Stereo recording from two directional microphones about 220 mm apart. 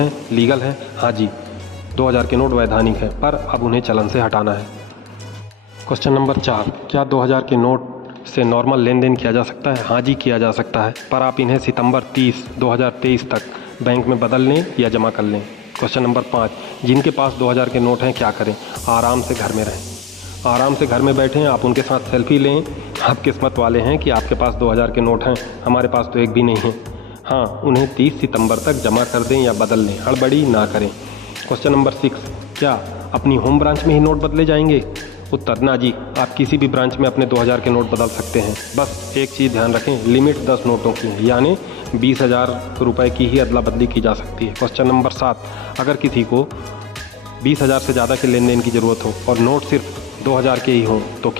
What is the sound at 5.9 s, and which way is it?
A man's voice, 30° left (ahead or behind).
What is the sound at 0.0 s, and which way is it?
Speech, 50° left (ahead or behind).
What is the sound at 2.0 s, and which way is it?
Speech, 40° left (ahead or behind).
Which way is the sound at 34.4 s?
50° left (ahead or behind).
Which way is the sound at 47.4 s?
50° left (ahead or behind).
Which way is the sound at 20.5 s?
45° left (ahead or behind).